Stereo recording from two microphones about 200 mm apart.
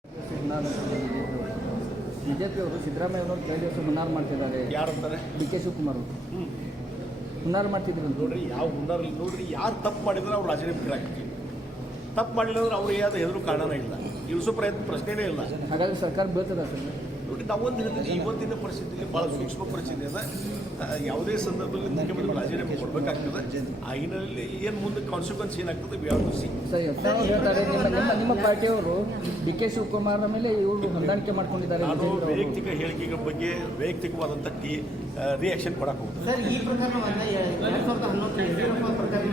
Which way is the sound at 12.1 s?
Centre (ahead or behind).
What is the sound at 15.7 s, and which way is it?
Speech, 25° right (ahead or behind).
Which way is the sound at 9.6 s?
5° left (ahead or behind).